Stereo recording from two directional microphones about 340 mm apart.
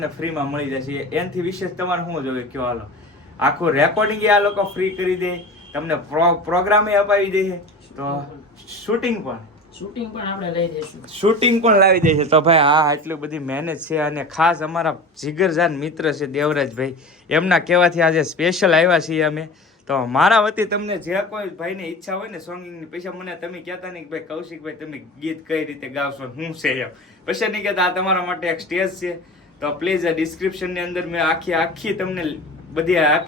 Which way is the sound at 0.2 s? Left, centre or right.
Centre.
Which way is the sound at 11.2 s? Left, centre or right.
Centre.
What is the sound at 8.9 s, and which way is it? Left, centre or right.
Speech, centre.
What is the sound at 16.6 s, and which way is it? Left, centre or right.
Speech, centre.